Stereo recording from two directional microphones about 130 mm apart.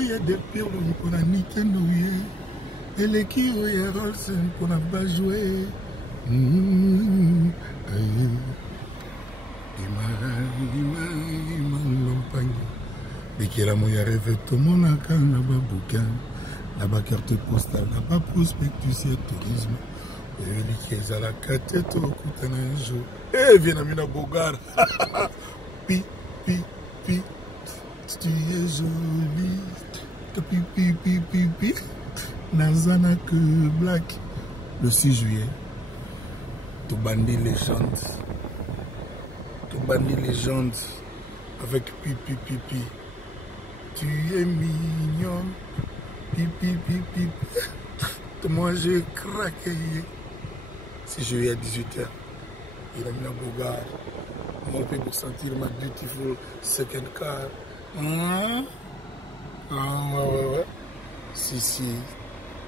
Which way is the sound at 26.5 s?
25° left (ahead or behind).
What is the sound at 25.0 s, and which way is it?
Speech, 30° left (ahead or behind).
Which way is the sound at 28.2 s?
30° left (ahead or behind).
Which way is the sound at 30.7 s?
30° left (ahead or behind).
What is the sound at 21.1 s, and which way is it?
Speech, 20° left (ahead or behind).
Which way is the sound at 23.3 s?
25° left (ahead or behind).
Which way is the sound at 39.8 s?
10° left (ahead or behind).